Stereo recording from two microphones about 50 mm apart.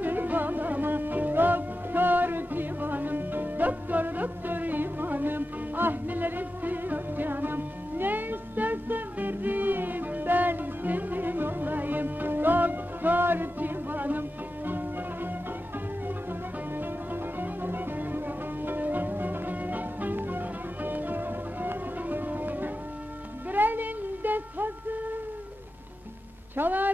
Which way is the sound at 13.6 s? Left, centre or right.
Right.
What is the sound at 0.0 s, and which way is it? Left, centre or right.
Music, right.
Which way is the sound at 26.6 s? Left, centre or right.
Right.